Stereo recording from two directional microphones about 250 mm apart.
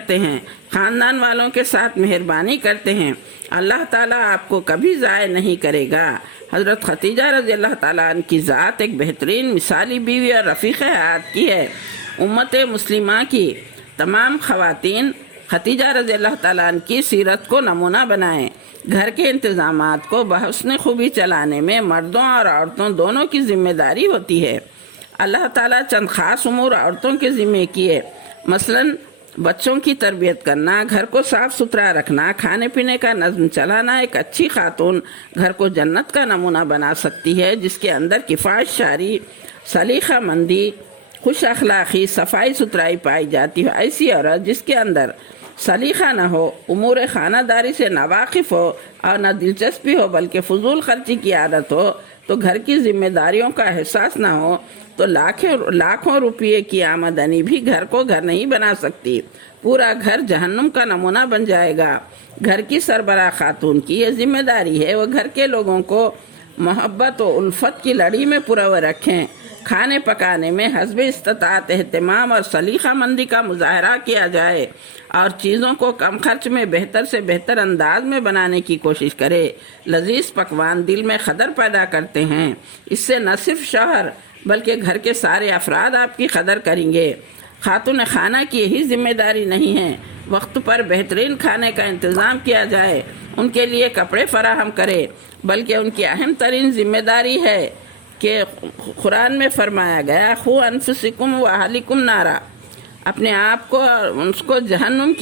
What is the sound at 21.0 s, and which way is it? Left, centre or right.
A man's voice, right.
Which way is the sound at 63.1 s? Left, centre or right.
Right.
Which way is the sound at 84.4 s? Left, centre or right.
Right.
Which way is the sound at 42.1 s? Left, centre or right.
Right.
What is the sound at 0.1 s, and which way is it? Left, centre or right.
Speech, right.